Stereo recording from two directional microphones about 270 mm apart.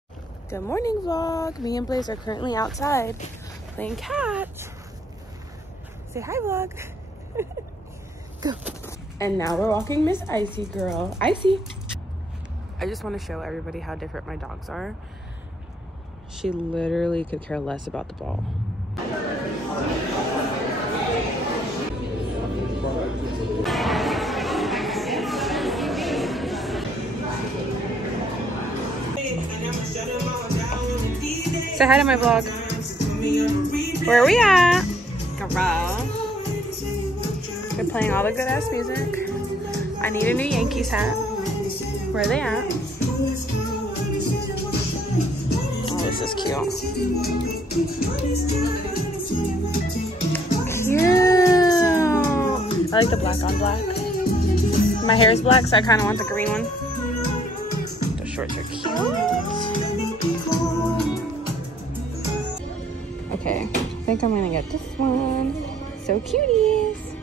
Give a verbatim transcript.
Good morning, vlog. Me and Blaze are currently outside playing catch. Say hi, vlog. Go. And now we're walking Miss Icy girl. Icy. I just want to show everybody how different my dogs are. She literally could care less about the ball. Say hi to my vlog. Where are we at? Garage. They're playing all the good ass music. I need a new Yankees hat. Where are they at? Oh, this is cute. Cute. I like the black on black. My hair is black, so I kind of want the green one. The shorts are cute. Okay, I think I'm gonna get this one. So cuties.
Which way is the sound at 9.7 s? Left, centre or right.
Centre.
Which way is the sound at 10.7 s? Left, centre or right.
Centre.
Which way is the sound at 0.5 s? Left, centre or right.
Centre.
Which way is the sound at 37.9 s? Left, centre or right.
Centre.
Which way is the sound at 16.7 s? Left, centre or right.
Centre.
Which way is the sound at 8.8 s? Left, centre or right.
Centre.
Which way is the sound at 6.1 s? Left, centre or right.
Centre.